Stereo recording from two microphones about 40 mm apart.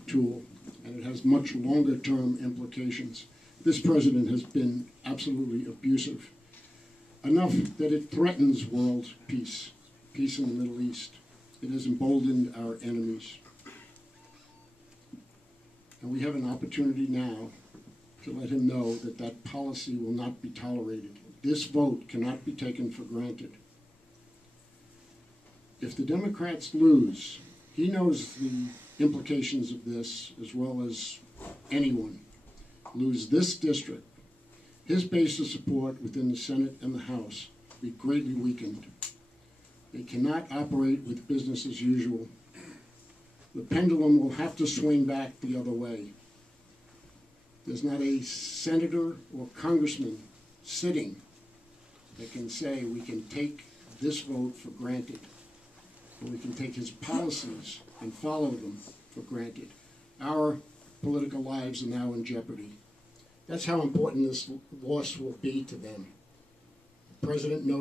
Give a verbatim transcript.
tool, and it has much longer-term implications. This president has been absolutely abusive, enough that it threatens world peace, peace in the Middle East. It has emboldened our enemies. And we have an opportunity now to let him know that that policy will not be tolerated. This vote cannot be taken for granted. If the Democrats lose, he knows the implications of this as well as anyone. Lose this district, his base of support within the Senate and the House will be greatly weakened. They cannot operate with business as usual. The pendulum will have to swing back the other way. There's not a senator or congressman sitting that can say we can take this vote for granted, or we can take his policies and follow them for granted. Our political lives are now in jeopardy. That's how important this loss will be to them. The president knows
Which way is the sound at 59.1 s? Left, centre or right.
Centre.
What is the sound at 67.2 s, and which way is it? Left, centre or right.
Speech, centre.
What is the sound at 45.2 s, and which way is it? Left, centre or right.
Speech, centre.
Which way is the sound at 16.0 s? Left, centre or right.
Centre.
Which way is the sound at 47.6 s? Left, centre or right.
Centre.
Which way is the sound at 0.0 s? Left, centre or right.
Centre.